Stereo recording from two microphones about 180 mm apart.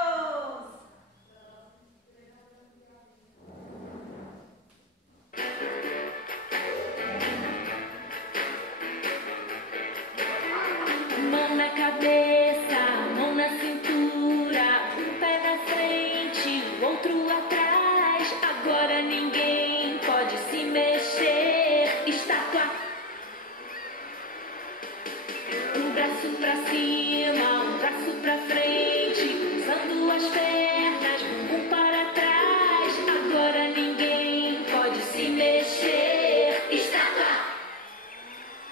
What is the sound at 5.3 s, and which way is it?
Music, 50° left (ahead or behind).